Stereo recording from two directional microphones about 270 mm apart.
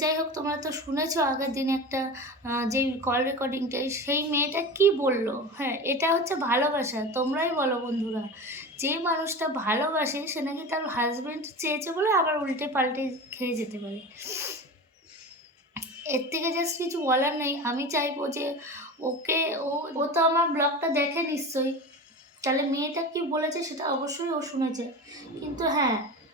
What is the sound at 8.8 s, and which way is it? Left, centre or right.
A woman's voice, centre.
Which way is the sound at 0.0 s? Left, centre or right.
Centre.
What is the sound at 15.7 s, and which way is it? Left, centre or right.
A woman's voice, centre.